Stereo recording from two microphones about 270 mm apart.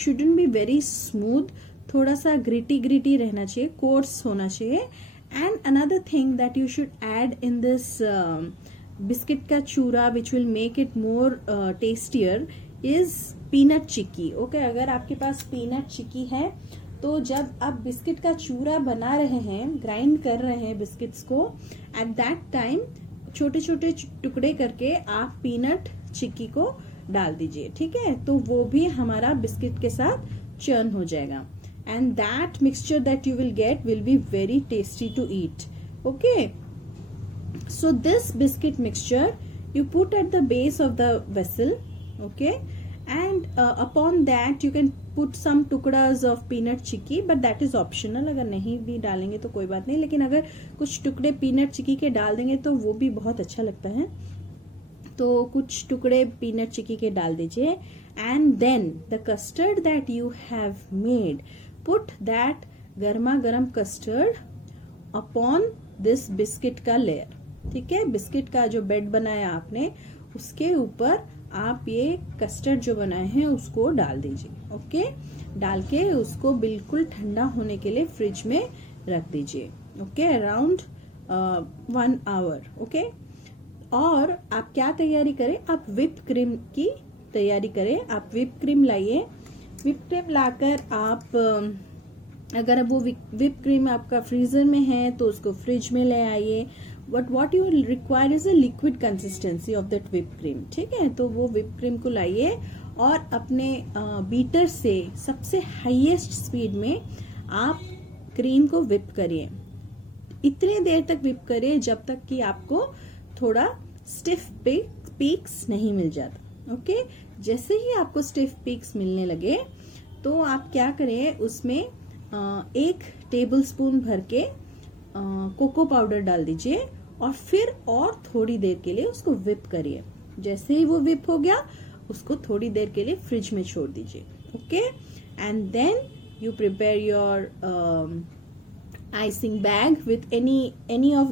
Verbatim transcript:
Shouldn't be very smooth, थोड़ा सा gritty gritty रहना चाहिए, कोर्स होना चाहिए. And another thing that you should add in this biscuit का चूरा which will make it more tastier is peanut chikki. Okay, अगर आपके पास पीनट चिक्की है तो जब आप बिस्किट का चूरा बना रहे हैं, ग्राइंड कर रहे हैं बिस्किट्स को, एट दैट टाइम छोटे छोटे टुकड़े करके आप पीनट चिक्की को डाल दीजिए. ठीक है, तो वो भी हमारा बिस्किट के साथ चर्न हो जाएगा. And that mixture that you will get will be very tasty to eat. Okay, so this biscuit mixture you put at the base of the vessel. Okay, and uh, upon that you can put some टुकड़ास of peanut chikki, but that is optional. अगर नहीं भी डालेंगे तो कोई बात नहीं, लेकिन अगर कुछ टुकड़े पीनट चिक्की के डाल देंगे तो वो भी बहुत अच्छा लगता है. तो कुछ टुकड़े पीनट चिक्की के डाल दीजिए. And then the custard that you have made, put that गर्मा गर्म कस्टर्ड अपॉन दिस बिस्किट का लेयर. ठीक है, बिस्किट का जो बेड बनाया आपने उसके ऊपर आप ये कस्टर्ड जो बनाए हैं उसको डाल दीजिए. ओके, डाल के उसको बिल्कुल ठंडा होने के लिए फ्रिज में रख दीजिए. Okay, around one hour. Okay, और आप क्या तैयारी करें, आप व्हिप क्रीम की तैयारी करें. आप व्हिप क्रीम लाइए. व्हिप क्रीम लाकर आप uh, अगर वो व्हिप क्रीम आपका फ्रीजर में है तो उसको फ्रिज में ले आइए. But what you will require is a liquid consistency of that whip cream. ठीक है, तो वो व्हिप क्रीम को लाइए और अपने बीटर से सबसे हाईएस्ट स्पीड में आप क्रीम को व्हिप करिए. इतने देर तक व्हिप करिए जब तक कि आपको थोड़ा स्टिफ पीक्स नहीं मिल जाता. ओके, जैसे ही आपको स्टिफ पीक्स मिलने लगे तो आप क्या करें, उसमें एक टेबल स्पून भर के कोको पाउडर डाल दीजिए और फिर और थोड़ी देर के लिए उसको व्हिप करिए. जैसे ही वो व्हिप हो गया उसको थोड़ी देर के लिए फ्रिज में छोड़ दीजिए. Okay, and then you prepare your icing bag with any any of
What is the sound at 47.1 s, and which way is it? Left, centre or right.
Speech, left.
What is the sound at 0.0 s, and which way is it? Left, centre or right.
A woman's voice, left.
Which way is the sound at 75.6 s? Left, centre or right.
Left.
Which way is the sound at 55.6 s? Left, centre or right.
Left.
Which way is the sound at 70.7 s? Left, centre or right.
Left.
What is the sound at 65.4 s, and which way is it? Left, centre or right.
Speech, left.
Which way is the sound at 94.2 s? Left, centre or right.
Left.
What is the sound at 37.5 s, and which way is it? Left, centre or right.
A woman's voice, left.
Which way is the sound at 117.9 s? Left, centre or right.
Left.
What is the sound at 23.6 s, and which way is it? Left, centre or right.
A woman's voice, left.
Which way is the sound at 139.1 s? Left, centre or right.
Left.